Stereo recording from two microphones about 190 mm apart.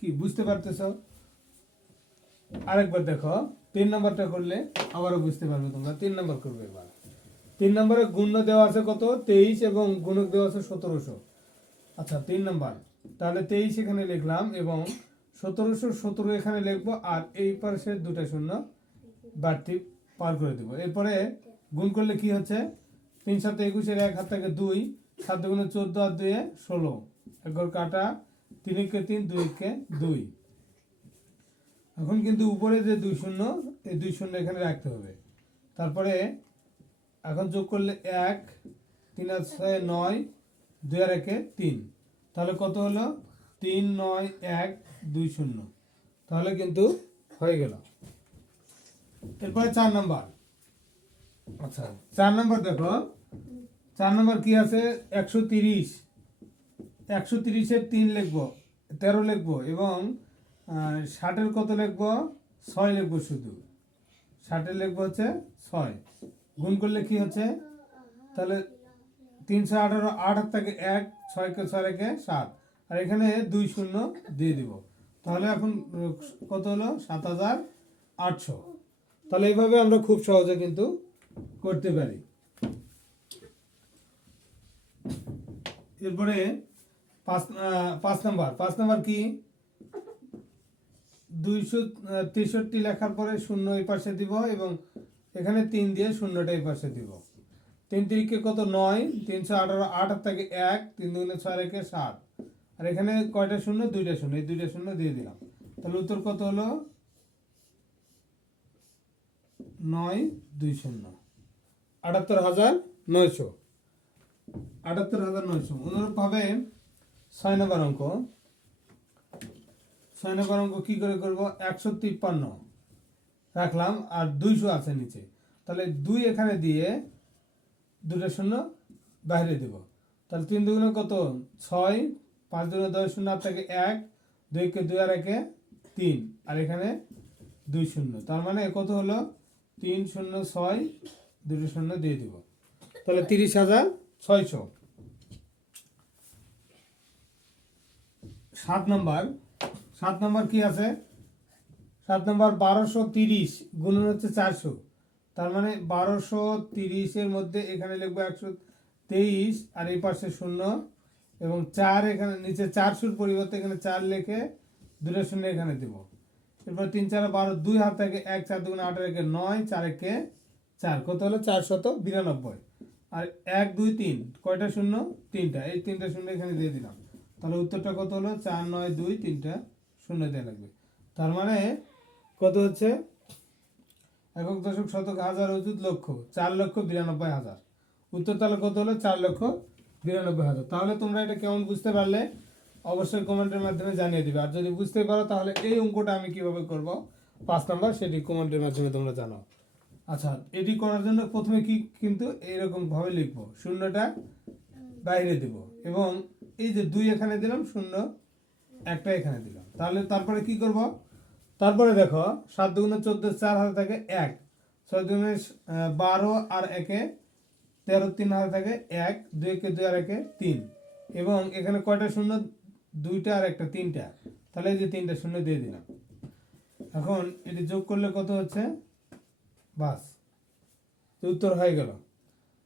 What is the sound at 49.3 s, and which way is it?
Speech, 20° left (ahead or behind).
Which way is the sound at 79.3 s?
35° left (ahead or behind).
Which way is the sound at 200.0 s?
20° left (ahead or behind).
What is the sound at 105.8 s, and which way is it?
Speech, 20° left (ahead or behind).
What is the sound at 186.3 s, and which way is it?
A man's voice, 15° left (ahead or behind).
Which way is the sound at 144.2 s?
25° left (ahead or behind).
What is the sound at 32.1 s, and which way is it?
Speech, 15° left (ahead or behind).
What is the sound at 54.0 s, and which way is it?
Speech, 15° left (ahead or behind).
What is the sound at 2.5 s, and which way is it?
A man's voice, 10° left (ahead or behind).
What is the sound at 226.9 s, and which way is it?
Speech, 15° left (ahead or behind).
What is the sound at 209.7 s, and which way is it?
Speech, 15° left (ahead or behind).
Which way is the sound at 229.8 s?
15° left (ahead or behind).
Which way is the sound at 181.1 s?
25° left (ahead or behind).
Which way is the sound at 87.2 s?
20° left (ahead or behind).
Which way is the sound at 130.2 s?
20° left (ahead or behind).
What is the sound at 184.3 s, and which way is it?
Speech, 15° left (ahead or behind).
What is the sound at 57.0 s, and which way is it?
Speech, 15° left (ahead or behind).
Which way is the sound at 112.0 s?
35° left (ahead or behind).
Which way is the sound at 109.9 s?
10° left (ahead or behind).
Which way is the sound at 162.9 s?
15° left (ahead or behind).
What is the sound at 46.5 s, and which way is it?
Speech, 35° left (ahead or behind).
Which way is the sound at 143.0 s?
45° left (ahead or behind).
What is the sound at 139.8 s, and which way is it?
Speech, 20° left (ahead or behind).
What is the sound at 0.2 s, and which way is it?
Speech, 20° left (ahead or behind).